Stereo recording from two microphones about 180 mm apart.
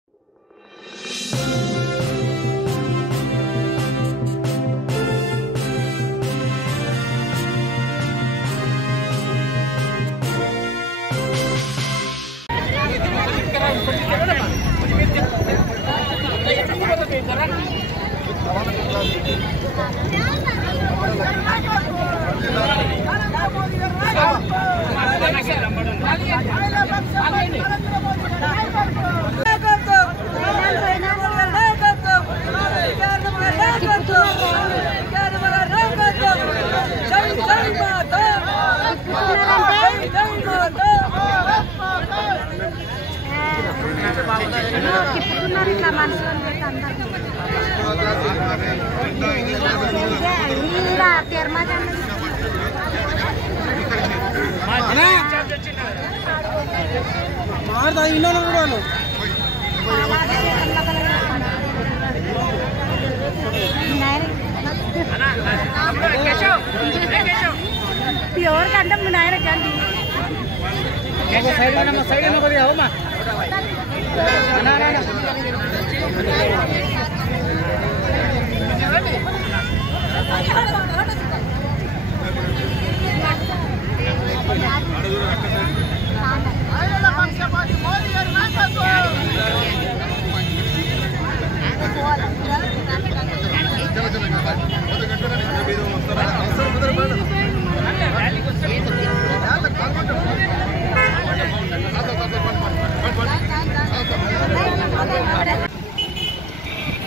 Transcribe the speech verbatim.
pure condemn बनाए रखा side में साइड में कभी आओ मां ना ना ना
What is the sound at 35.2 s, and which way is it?
Vehicle, 15° left (ahead or behind).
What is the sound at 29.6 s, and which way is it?
Vehicle, 15° left (ahead or behind).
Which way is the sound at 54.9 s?
35° left (ahead or behind).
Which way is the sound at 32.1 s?
15° left (ahead or behind).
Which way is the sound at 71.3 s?
60° left (ahead or behind).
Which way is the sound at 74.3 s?
65° left (ahead or behind).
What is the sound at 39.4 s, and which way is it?
Hubbub, 15° left (ahead or behind).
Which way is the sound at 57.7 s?
20° left (ahead or behind).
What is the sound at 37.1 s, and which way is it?
Chatter, 15° left (ahead or behind).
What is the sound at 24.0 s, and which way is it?
Vehicle, 15° left (ahead or behind).